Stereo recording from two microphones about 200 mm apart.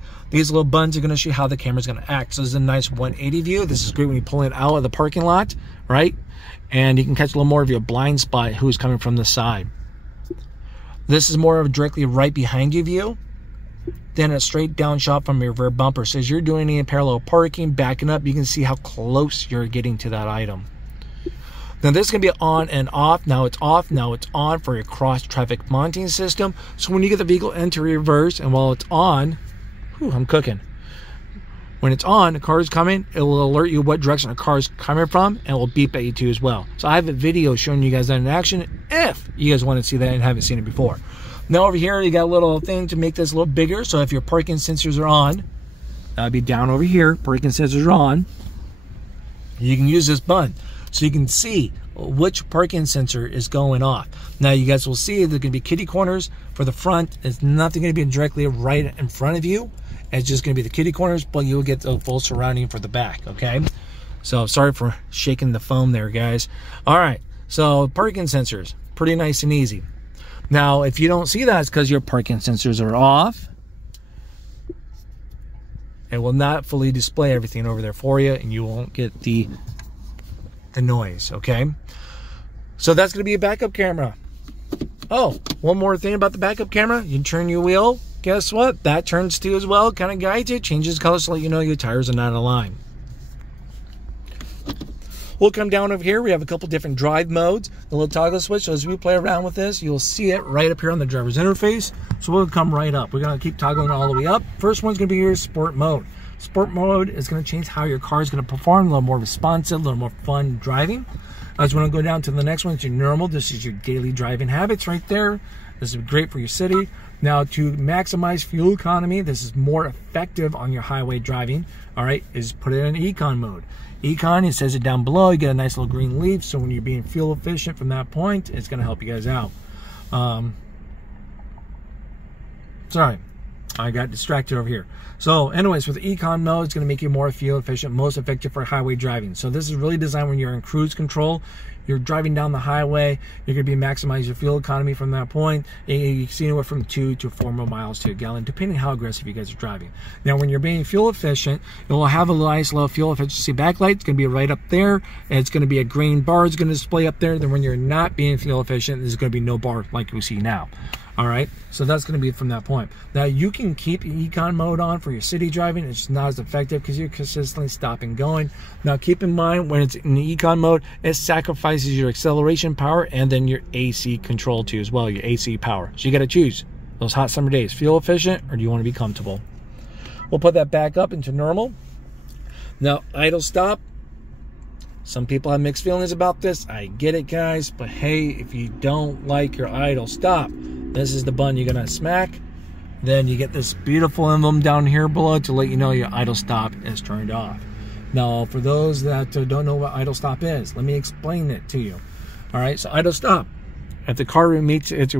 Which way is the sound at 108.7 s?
15° right (ahead or behind).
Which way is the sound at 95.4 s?
Centre (ahead or behind).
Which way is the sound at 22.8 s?
Centre (ahead or behind).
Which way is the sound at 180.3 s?
10° right (ahead or behind).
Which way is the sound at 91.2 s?
5° right (ahead or behind).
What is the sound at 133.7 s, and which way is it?
Speech, 5° left (ahead or behind).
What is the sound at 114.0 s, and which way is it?
Speech, 10° left (ahead or behind).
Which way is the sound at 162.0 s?
20° left (ahead or behind).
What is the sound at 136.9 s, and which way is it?
Speech, 10° left (ahead or behind).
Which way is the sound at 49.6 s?
Centre (ahead or behind).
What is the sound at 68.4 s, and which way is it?
Speech, centre (ahead or behind).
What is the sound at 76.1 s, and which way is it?
Speech, 10° left (ahead or behind).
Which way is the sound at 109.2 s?
10° right (ahead or behind).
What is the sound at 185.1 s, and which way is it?
Speech, centre (ahead or behind).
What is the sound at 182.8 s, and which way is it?
Speech, centre (ahead or behind).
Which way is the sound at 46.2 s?
5° right (ahead or behind).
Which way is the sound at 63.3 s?
15° right (ahead or behind).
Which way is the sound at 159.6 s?
5° left (ahead or behind).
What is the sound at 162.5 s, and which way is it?
Speech, 10° left (ahead or behind).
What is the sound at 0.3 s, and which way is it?
Speech, centre (ahead or behind).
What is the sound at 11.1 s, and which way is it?
Speech, 5° left (ahead or behind).